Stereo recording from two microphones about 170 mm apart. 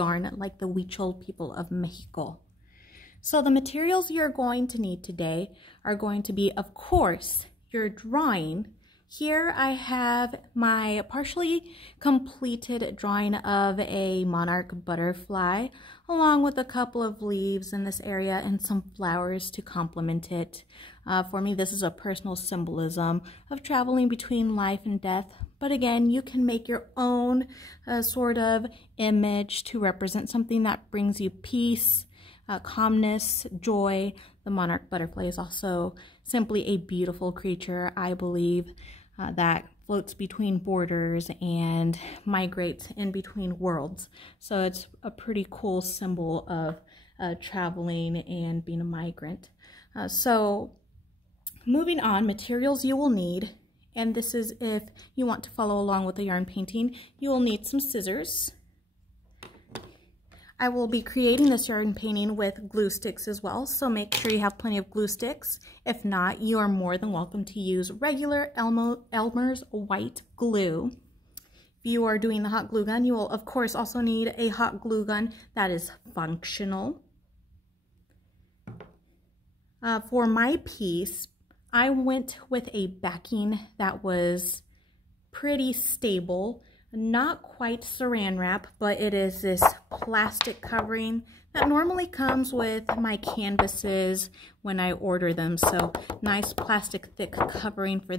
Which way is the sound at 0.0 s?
25° left (ahead or behind).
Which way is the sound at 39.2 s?
40° left (ahead or behind).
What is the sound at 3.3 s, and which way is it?
Speech, 45° left (ahead or behind).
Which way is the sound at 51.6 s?
40° left (ahead or behind).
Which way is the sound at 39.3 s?
45° left (ahead or behind).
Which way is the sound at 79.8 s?
20° left (ahead or behind).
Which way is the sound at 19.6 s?
30° left (ahead or behind).